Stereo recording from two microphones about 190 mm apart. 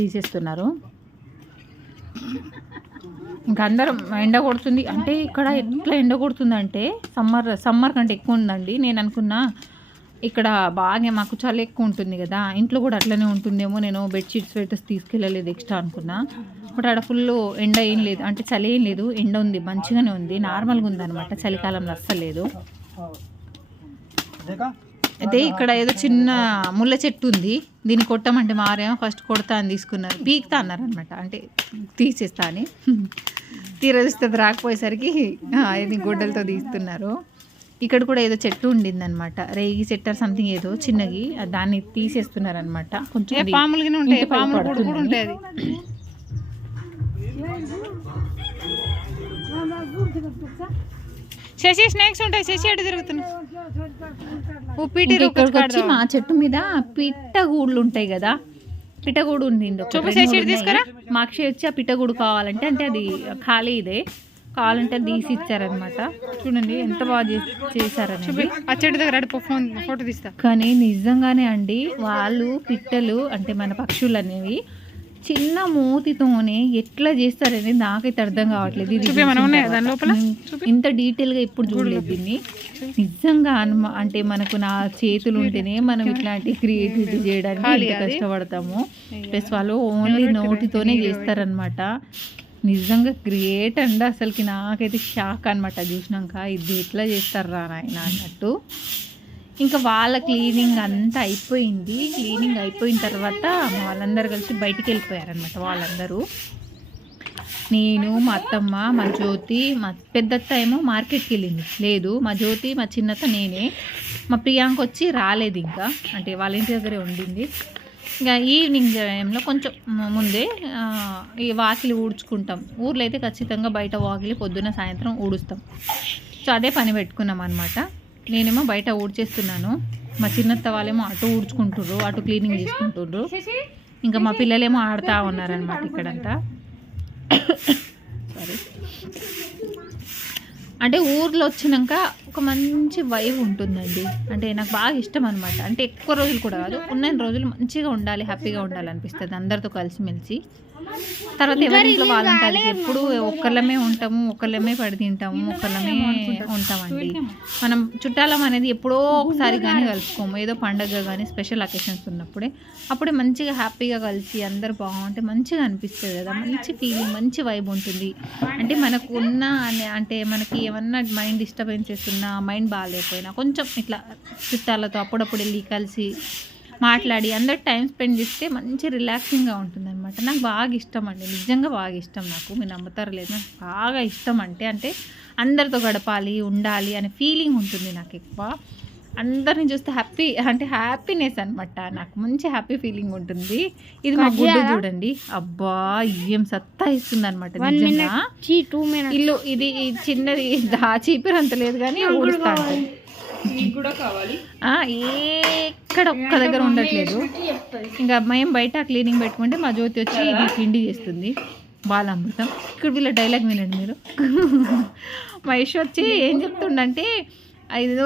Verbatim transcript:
తీసేస్తున్నారు. ఇంకా అందరం ఎండ కొడుతుంది అంటే ఇక్కడ ఎట్లా ఎండ కొడుతుందంటే సమ్మర్ సమ్మర్ కంటే ఎక్కువ ఉందండి. నేను అనుకున్నా ఇక్కడ బాగా మాకు చలి ఎక్కువ ఉంటుంది కదా, ఇంట్లో కూడా అట్లనే ఉంటుందేమో, నేను బెడ్షీట్స్ స్వెటర్స్ తీసుకెళ్ళలేదు ఎక్స్ట్రా అనుకున్నా. బట్ ఆడ ఫుల్ ఎండ ఏం లేదు, అంటే చలి ఏం లేదు, ఎండ ఉంది, మంచిగానే ఉంది, నార్మల్గా ఉంది అనమాట, చలికాలంలో అస్సలు లేదు. అయితే ఇక్కడ ఏదో చిన్న ముళ్ళ చెట్టు ఉంది, దీన్ని కొట్టమంటే మారేమో ఫస్ట్ కొడతా అని తీసుకున్నారు, పీక్తా అన్నారు అనమాట, అంటే తీసేస్తా అని. తీరదిస్తే రాకపోయేసరికి ఇది గొడ్డలతో తీస్తున్నారు. ఇక్కడ కూడా ఏదో చెట్టు ఉండింది అనమాట, రేగి చెట్టు సంథింగ్ ఏదో చిన్నగి, దాన్ని తీసేస్తున్నారు అనమాట. కొంచెం పాములుగానే ఉంటాయి, పాములు కూడా ఉంటాయి. శశి స్నేక్స్ ఉంటాయి, శశి అటు తిరుగుతున్నాయి. వచ్చి మా చెట్టు మీద పిట్టగూళ్ళు ఉంటాయి కదా, పిట్టగూడు ఉంది, మా అక్షయ్ వచ్చి ఆ పిట్టగూడు కావాలంటే, అంటే అది ఖాళీ ఇదే కావాలంటే తీసి ఇచ్చారనమాట. చూడండి ఎంత బాగా చేశారని. ఆ చెట్టు దగ్గర ఫోన్ ఫోటో తీస్తా. కానీ నిజంగానే అండి, వాళ్ళు పిట్టలు అంటే మన పక్షులు అనేవి చిన్న మూతితోనే ఎట్లా చేస్తారనేది నాకైతే అర్థం కావట్లేదు. ఇది ఇంత డీటెయిల్గా ఎప్పుడు చూడలేదు దీన్ని. నిజంగా అంటే మనకు నా చేతులు ఉంటేనే మనం ఇట్లాంటి క్రియేటివిటీ చేయడానికి కష్టపడతాము. ప్లస్ వాళ్ళు ఓన్లీ నోటితోనే చేస్తారనమాట. నిజంగా గ్రేట్ అండి, అసలుకి నాకైతే షాక్ అనమాట చూసినాక, ఇది ఎట్లా చేస్తారా నాయన అన్నట్టు. ఇంకా వాళ్ళ క్లీనింగ్ అంతా అయిపోయింది. క్లీనింగ్ అయిపోయిన తర్వాత వాళ్ళందరూ కలిసి బయటికి వెళ్ళిపోయారనమాట. వాళ్ళందరూ, నేను, మా అత్తమ్మ, మా జ్యోతి, మా పెద్దత్త ఏమో మార్కెట్కి వెళ్ళింది, లేదు మా జ్యోతి, మా చిన్నత్త, నేనే. మా ప్రియాంక వచ్చి రాలేదు ఇంకా, అంటే వాళ్ళ ఇంటి దగ్గరే ఉండింది. ఇంకా ఈవినింగ్ టైంలో కొంచెం ముందే ఈ వాకిలి ఊడ్చుకుంటాం. ఊర్లో అయితే ఖచ్చితంగా బయట వాకిలి పొద్దున్న సాయంత్రం ఊడుస్తాం. సో అదే పని పెట్టుకున్నాం అనమాట. నేనేమో బయట ఊడ్చేస్తున్నాను, మా చిన్నత్త వాళ్ళేమో అటు ఊడ్చుకుంటుర్రు, అటు క్లీనింగ్ చేసుకుంటుర్రు. ఇంకా మా పిల్లలేమో ఆడుతూ ఉన్నారనమాట ఇక్కడంతా. సారీ, అంటే ఊర్లో వచ్చినాక ఒక మంచి వైబ్ ఉంటుందండి. అంటే నాకు బాగా ఇష్టం అనమాట. అంటే ఎక్కువ రోజులు కూడా కాదు, ఉన్న రోజులు మంచిగా ఉండాలి, హ్యాపీగా ఉండాలనిపిస్తుంది అందరితో కలిసిమెలిసి. తర్వాత ఎవరింట్లో వాళ్ళంటారు, ఎప్పుడు ఒక్కళ్ళమే ఉంటాము, ఒక్కళ్ళమే పడి తింటాము, ఒక్కళ్ళమే ఉంటామండి. మనం చుట్టాలం అనేది ఎప్పుడో ఒకసారి కానీ కలుసుకోము, ఏదో పండగ కానీ స్పెషల్ అకేషన్స్ ఉన్నప్పుడే, అప్పుడే మంచిగా హ్యాపీగా కలిసి అందరు బాగుంటే మంచిగా అనిపిస్తుంది కదా, మంచి ఫీలింగ్, మంచి వైబ్ ఉంటుంది. అంటే మనకు ఉన్న అంటే మనకి ఏమన్నా మైండ్ డిస్టర్బెన్సెస్ ఉన్నా, మైండ్ బాగాలేకపోయినా కొంచెం ఇట్లా చుట్టాలతో అప్పుడప్పుడు వెళ్ళి కలిసి మాట్లాడి అందరు టైం స్పెండ్ చేస్తే మంచి రిలాక్సింగ్గా ఉంటుంది అనమాట. నాకు బాగా ఇష్టం అండి, నిజంగా బాగా ఇష్టం నాకు. మీరు నమ్ముతారో లేదు, నాకు బాగా ఇష్టం. అంటే అంటే అందరితో గడపాలి, ఉండాలి అనే ఫీలింగ్ ఉంటుంది నాకు ఎక్కువ. అందరిని చూస్తే హ్యాపీ, అంటే హ్యాపీనెస్ అనమాట, నాకు మంచి హ్యాపీ ఫీలింగ్ ఉంటుంది. ఇది మా గుడ్డు చూడండి, అబ్బా ఏం సత్తా ఇస్తుంది అనమాట నిజంగా. ఇల్లు ఇది చిన్నది, చీపిరంత లేదు కానీ ఊడుస్తా ఉంటుంది. ఎక్కడ ఒక్క దగ్గర ఉండట్లేదు. ఇంకా మేము బయట క్లీనింగ్ పెట్టుకుంటే మా జ్యోతి వచ్చి ఇది పిండి చేస్తుంది, బాలామృతం. ఇక్కడ వీళ్ళ డైలాగ్ వినండి మీరు. మహేష్ వచ్చి ఏం చెప్తుండంటే, ఐదు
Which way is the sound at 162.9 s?
Centre (ahead or behind).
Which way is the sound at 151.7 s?
20° left (ahead or behind).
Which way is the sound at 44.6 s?
15° left (ahead or behind).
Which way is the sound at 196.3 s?
Centre (ahead or behind).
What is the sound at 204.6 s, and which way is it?
Speech, centre (ahead or behind).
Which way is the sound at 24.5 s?
20° right (ahead or behind).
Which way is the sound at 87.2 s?
5° right (ahead or behind).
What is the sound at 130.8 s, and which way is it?
Speech, 5° right (ahead or behind).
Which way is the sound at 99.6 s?
Centre (ahead or behind).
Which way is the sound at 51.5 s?
Centre (ahead or behind).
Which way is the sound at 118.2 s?
Centre (ahead or behind).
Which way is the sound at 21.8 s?
10° right (ahead or behind).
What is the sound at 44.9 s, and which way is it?
A woman's voice, centre (ahead or behind).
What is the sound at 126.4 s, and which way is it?
Speech, 5° right (ahead or behind).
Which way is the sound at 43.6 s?
Centre (ahead or behind).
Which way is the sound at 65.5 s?
5° right (ahead or behind).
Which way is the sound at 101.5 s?
15° right (ahead or behind).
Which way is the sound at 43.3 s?
Centre (ahead or behind).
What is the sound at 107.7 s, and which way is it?
Speech, 5° right (ahead or behind).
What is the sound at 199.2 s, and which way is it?
Speech, 5° left (ahead or behind).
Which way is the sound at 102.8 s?
10° right (ahead or behind).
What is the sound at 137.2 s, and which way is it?
Cough, 10° right (ahead or behind).